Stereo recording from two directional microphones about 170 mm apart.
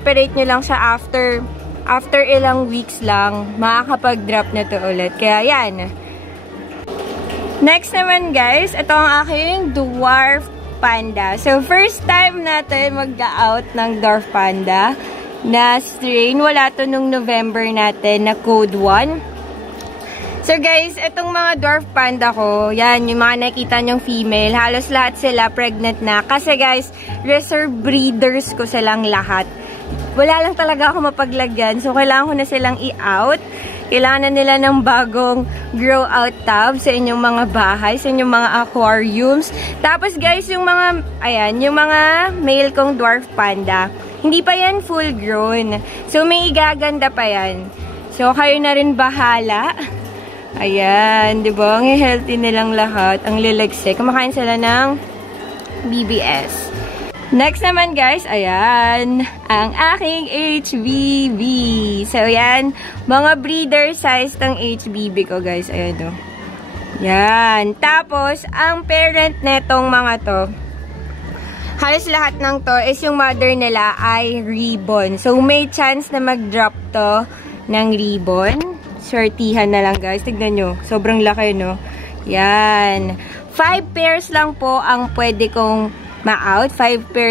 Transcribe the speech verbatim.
operate nyo lang siya after after ilang weeks lang, makakapag-drop na to ulit. Kaya yan. Next naman guys, ito ang aking Dwarf Panda. So, first time natin mag-out ng Dwarf Panda na strain. Wala to nung November natin na code one. So guys, itong mga Dwarf Panda ko, yan, yung mga nakita nyong female, halos lahat sila pregnant na. Kasi guys, reserve breeders ko silang lahat. Wala lang talaga ako mapaglagyan. So, kailangan ko na silang i-out. Kailangan na nila ng bagong grow out tub sa inyong mga bahay, sa inyong mga aquariums. Tapos guys, yung mga, ayan, yung mga male kong Dwarf Panda, hindi pa yan full grown. So, may igaganda pa yan. So, kayo na rin bahala. Ayan, di ba? Ang healthy nilang lahat. Ang lilagsik. Kumakain sila ng B B S. Next naman guys, ayan, ang aking H B B. So, ayan, mga breeder size ng H B B ko guys. Ayan o. Yan. Tapos, ang parent netong mga to, halos lahat ng to is yung mother nila ay ribbon. So, may chance na mag-drop to ng ribbon. Sortihan na lang guys. Tignan nyo. Sobrang laki, no? Yan. Five pairs lang po ang pwede kong ma-out. Five pairs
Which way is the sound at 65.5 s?
10° left (ahead or behind).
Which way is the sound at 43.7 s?
10° left (ahead or behind).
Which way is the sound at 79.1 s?
5° right (ahead or behind).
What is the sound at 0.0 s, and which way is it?
A woman's voice, 15° left (ahead or behind).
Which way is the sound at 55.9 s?
10° left (ahead or behind).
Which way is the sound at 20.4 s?
10° left (ahead or behind).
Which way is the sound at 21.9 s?
10° left (ahead or behind).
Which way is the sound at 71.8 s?
20° left (ahead or behind).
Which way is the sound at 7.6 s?
15° left (ahead or behind).